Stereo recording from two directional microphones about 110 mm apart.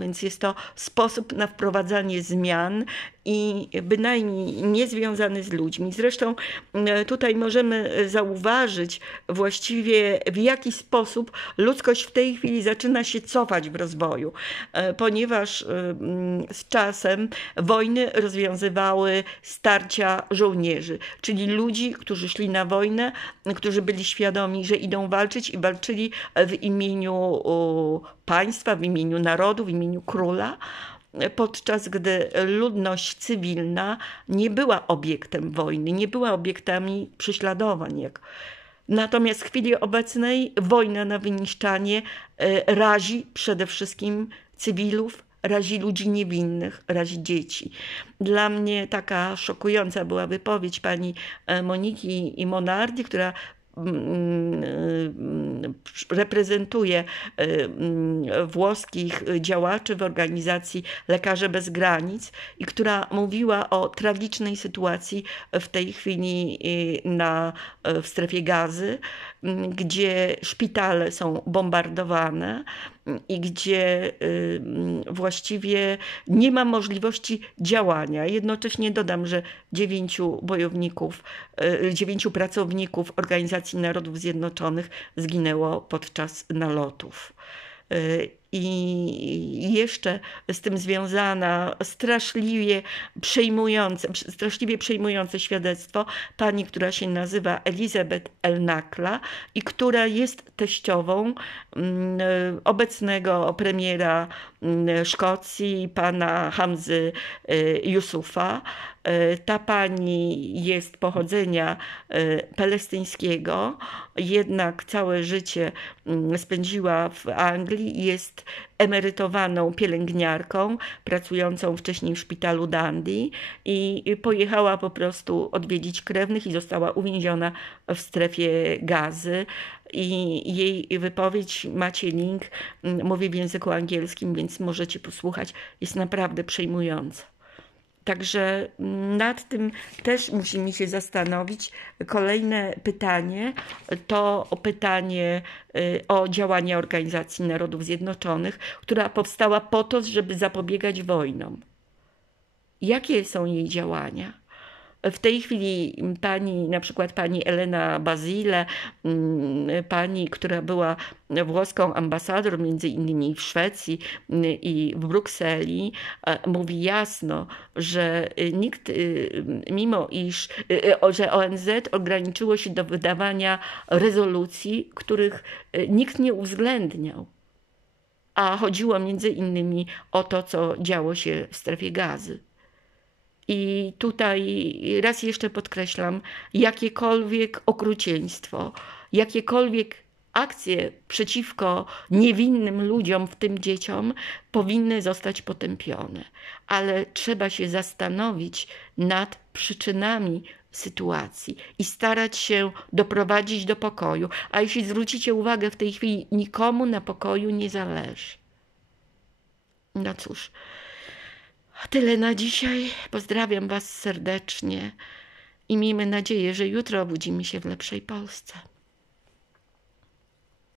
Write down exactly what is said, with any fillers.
Więc jest to sposób na wprowadzanie zmian i bynajmniej nie związany z ludźmi. Zresztą tutaj możemy zauważyć właściwie, w jaki sposób ludzkość w tej chwili zaczyna się cofać w rozwoju, ponieważ z czasem wojny rozwiązywały starcia żołnierzy, czyli ludzi, którzy szli na wojnę, którzy byli świadomi, że idą walczyć i walczyli w imieniu państwa, w imieniu narodu, w imieniu króla, podczas gdy ludność cywilna nie była obiektem wojny, nie była obiektami prześladowań. Natomiast w chwili obecnej wojna na wyniszczanie razi przede wszystkim cywilów, razi ludzi niewinnych, razi dzieci. Dla mnie taka szokująca była wypowiedź pani Moniki Monardi, która reprezentuje włoskich działaczy w organizacji Lekarze Bez Granic i która mówiła o tragicznej sytuacji w tej chwili na, w strefie Gazy, gdzie szpitale są bombardowane i gdzie właściwie nie ma możliwości działania. Jednocześnie dodam, że dziewięciu bojowników, dziewięciu pracowników Organizacji Narodów Zjednoczonych zginęło podczas nalotów. I jeszcze z tym związana straszliwie przejmujące, straszliwie przejmujące świadectwo pani, która się nazywa Elizabeth El-Nakla i która jest teściową obecnego premiera Szkocji, pana Hamzy Yusufa. Ta pani jest pochodzenia palestyńskiego, jednak całe życie spędziła w Anglii, jest emerytowaną pielęgniarką, pracującą wcześniej w szpitalu Dundee i pojechała po prostu odwiedzić krewnych i została uwięziona w strefie Gazy. I jej wypowiedź, macie link, mówię w języku angielskim, więc możecie posłuchać, jest naprawdę przejmująca. Także nad tym też musimy się zastanowić. Kolejne pytanie to pytanie o działania Organizacji Narodów Zjednoczonych, która powstała po to, żeby zapobiegać wojnom. Jakie są jej działania? W tej chwili pani, na przykład pani Elena Basile, pani, która była włoską ambasador między innymi w Szwecji i w Brukseli, mówi jasno, że nikt, mimo iż, że O N Z ograniczyło się do wydawania rezolucji, których nikt nie uwzględniał. A chodziło między innymi o to, co działo się w strefie Gazy. I tutaj raz jeszcze podkreślam, jakiekolwiek okrucieństwo, jakiekolwiek akcje przeciwko niewinnym ludziom, w tym dzieciom, powinny zostać potępione. Ale trzeba się zastanowić nad przyczynami sytuacji i starać się doprowadzić do pokoju. A jeśli zwrócicie uwagę, w tej chwili nikomu na pokoju nie zależy. No cóż. Tyle na dzisiaj. Pozdrawiam Was serdecznie i miejmy nadzieję, że jutro obudzimy się w lepszej Polsce.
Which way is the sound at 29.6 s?
10° right (ahead or behind).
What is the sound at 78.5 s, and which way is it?
Speech, 10° left (ahead or behind).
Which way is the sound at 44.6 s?
Centre (ahead or behind).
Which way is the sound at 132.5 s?
15° right (ahead or behind).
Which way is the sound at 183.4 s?
5° right (ahead or behind).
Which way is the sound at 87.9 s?
Centre (ahead or behind).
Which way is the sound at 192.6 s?
25° right (ahead or behind).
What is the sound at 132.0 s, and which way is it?
Speech, 20° right (ahead or behind).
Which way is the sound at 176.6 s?
15° right (ahead or behind).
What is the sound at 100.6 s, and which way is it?
Speech, 15° right (ahead or behind).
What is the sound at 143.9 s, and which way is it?
Speech, 5° right (ahead or behind).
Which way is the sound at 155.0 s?
Centre (ahead or behind).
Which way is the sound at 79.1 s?
5° right (ahead or behind).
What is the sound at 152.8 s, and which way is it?
Speech, 10° right (ahead or behind).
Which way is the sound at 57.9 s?
15° right (ahead or behind).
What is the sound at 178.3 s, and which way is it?
Speech, 10° right (ahead or behind).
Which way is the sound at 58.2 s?
5° right (ahead or behind).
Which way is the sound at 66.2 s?
Centre (ahead or behind).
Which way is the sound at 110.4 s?
5° right (ahead or behind).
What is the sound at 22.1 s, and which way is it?
Speech, 10° right (ahead or behind).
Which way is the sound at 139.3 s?
15° left (ahead or behind).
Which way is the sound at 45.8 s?
Centre (ahead or behind).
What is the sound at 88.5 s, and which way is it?
Speech, centre (ahead or behind).